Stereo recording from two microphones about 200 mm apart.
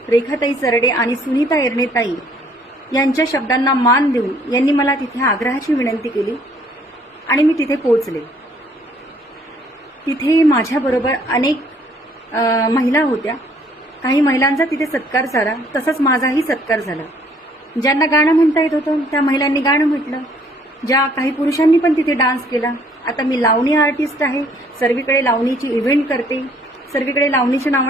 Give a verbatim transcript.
रेखाताई सरडे आणि सुनीता एरनेताई यांच्या शब्दांना मान देऊन यांनी मला तिथे आग्रहाची विनंती केली आणि मी तिथे पोहोचले. तिथे माझ्याबरोबर अनेक महिला होत्या. काही महिलांचा तिथे सत्कार झाला, तसंच माझाही सत्कार झाला. ज्यांना गाणं म्हणता येत होतं त्या महिलांनी गाणं म्हटलं. ज्या काही पुरुषांनी पण तिथे डान्स केला. आता मी लावणी आर्टिस्ट आहे, सर्वीकडे लावणीची इव्हेंट करते, सर्वीकडे लावणीच्या नावाने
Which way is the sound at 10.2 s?
15° left (ahead or behind).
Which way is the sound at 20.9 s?
15° left (ahead or behind).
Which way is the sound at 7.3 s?
15° left (ahead or behind).